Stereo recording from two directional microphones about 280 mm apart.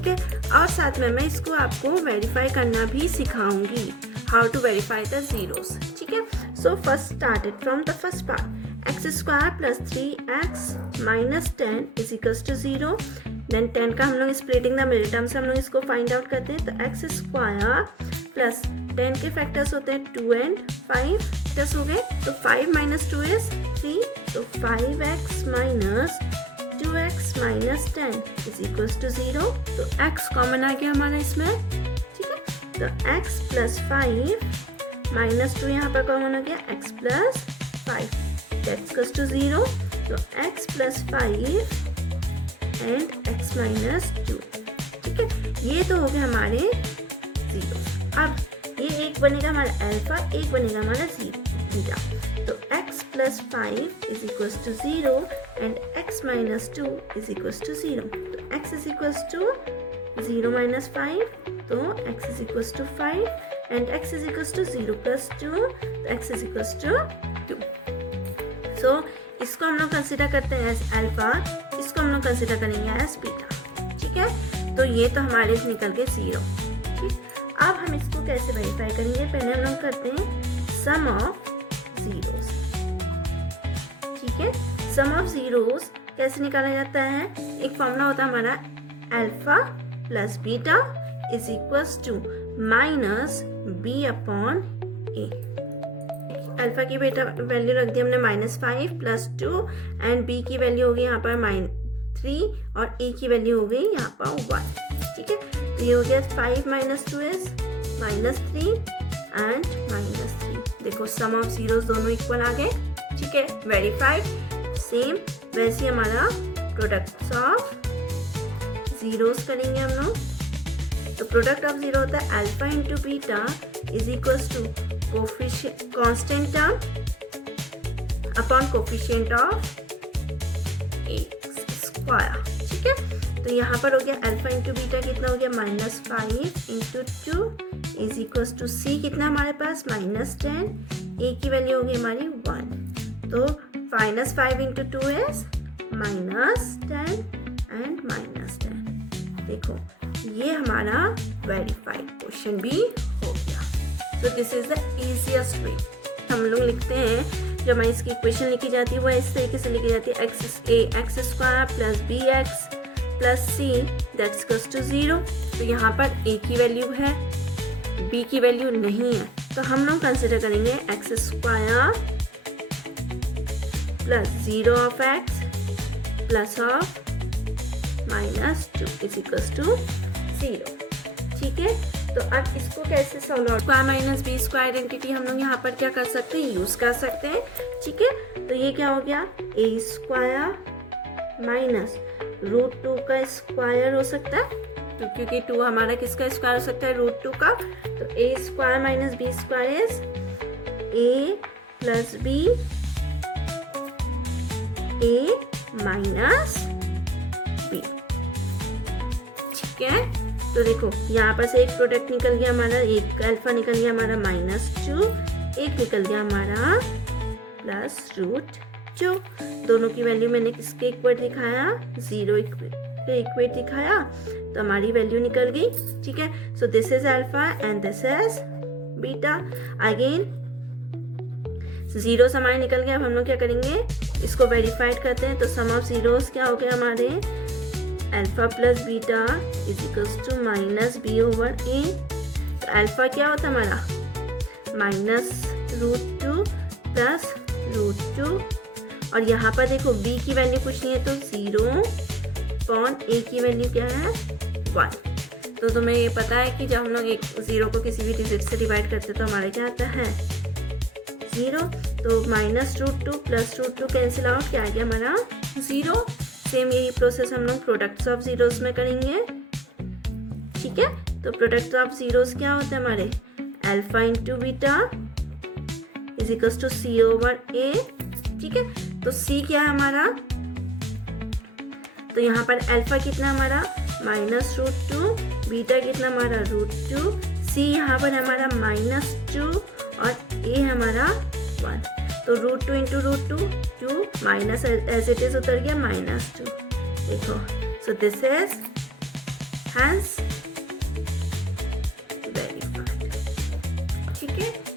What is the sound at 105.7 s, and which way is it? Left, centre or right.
Speech, centre.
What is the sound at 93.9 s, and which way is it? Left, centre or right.
Speech, right.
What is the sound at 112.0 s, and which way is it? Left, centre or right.
Speech, centre.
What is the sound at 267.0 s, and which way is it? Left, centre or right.
Speech, right.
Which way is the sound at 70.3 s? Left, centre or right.
Right.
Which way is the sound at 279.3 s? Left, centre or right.
Right.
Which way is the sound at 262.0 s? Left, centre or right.
Right.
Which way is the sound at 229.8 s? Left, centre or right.
Right.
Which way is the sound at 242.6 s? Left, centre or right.
Right.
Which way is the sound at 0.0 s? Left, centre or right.
Right.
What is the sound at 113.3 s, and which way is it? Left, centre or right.
Speech, right.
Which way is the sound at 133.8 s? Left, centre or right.
Right.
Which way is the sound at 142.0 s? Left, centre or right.
Right.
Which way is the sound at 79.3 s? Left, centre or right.
Right.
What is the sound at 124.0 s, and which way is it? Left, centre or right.
Speech, centre.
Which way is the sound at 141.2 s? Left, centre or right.
Right.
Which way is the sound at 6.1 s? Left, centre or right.
Right.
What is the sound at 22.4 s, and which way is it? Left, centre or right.
Speech, right.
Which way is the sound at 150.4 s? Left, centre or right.
Right.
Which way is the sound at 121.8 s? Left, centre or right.
Right.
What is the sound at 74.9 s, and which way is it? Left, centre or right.
Speech, right.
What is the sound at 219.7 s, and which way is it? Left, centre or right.
Music, right.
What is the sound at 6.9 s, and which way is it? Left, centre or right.
Speech, right.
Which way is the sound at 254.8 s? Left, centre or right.
Right.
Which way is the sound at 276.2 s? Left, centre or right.
Right.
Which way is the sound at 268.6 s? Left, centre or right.
Right.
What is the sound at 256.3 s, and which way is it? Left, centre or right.
Speech, right.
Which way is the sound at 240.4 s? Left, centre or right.
Right.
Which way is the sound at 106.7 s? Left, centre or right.
Right.